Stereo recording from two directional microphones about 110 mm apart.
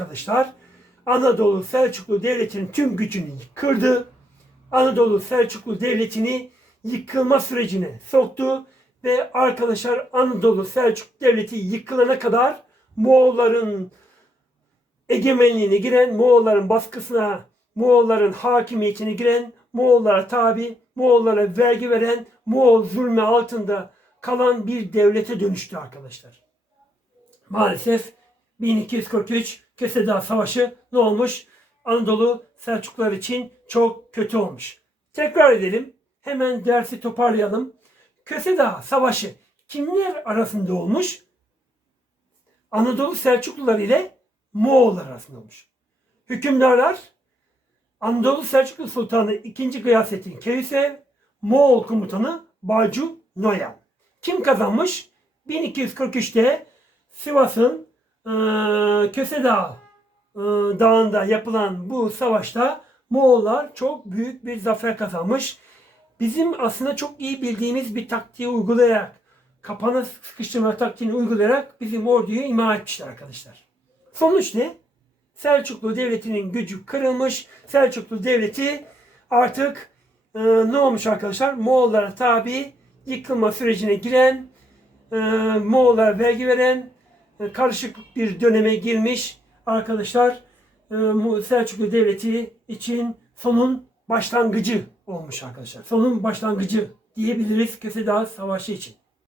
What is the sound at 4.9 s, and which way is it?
Speech, 25° left (ahead or behind).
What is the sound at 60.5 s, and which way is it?
Speech, 15° left (ahead or behind).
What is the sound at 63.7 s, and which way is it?
Speech, 15° left (ahead or behind).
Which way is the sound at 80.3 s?
10° left (ahead or behind).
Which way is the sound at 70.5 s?
20° right (ahead or behind).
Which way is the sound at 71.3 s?
15° left (ahead or behind).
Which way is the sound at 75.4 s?
15° left (ahead or behind).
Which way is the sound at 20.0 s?
20° left (ahead or behind).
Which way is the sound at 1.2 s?
20° left (ahead or behind).